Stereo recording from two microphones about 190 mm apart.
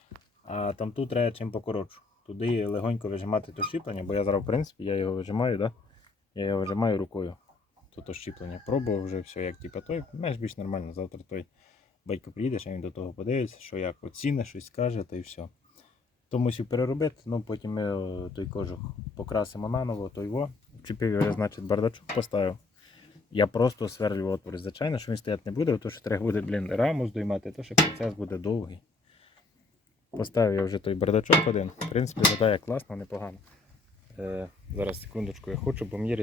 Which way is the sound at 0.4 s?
35° left (ahead or behind).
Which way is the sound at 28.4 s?
20° left (ahead or behind).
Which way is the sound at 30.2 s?
20° left (ahead or behind).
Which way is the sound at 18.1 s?
20° left (ahead or behind).